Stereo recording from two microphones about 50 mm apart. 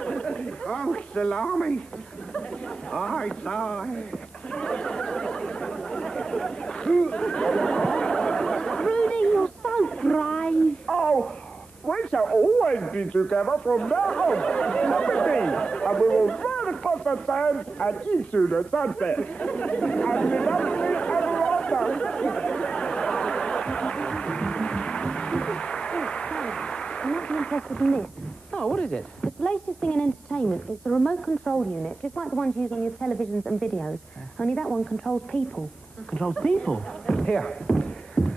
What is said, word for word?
Oh, salami. I sigh. Rudy, you're so brave. Oh, we shall always be together from now on. And we will run across the sands and eat through the sunset. And we don't live ever after. I'm not interested in this. Oh, what is it? It's the latest thing in entertainment. It's a remote control unit, just like the ones you use on your televisions and videos. Only that one controls people. Controls people? Here.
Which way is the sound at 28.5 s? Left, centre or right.
Centre.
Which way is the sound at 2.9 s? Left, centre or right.
Centre.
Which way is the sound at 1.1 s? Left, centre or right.
Centre.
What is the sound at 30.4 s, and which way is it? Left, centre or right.
Speech, centre.